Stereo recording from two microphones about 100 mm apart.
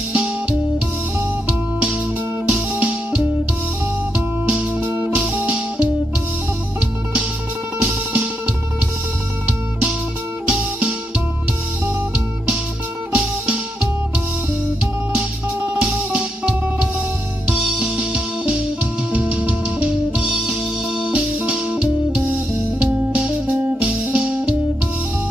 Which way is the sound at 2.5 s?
10° right (ahead or behind).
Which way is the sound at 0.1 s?
10° right (ahead or behind).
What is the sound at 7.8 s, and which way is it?
Music, 15° right (ahead or behind).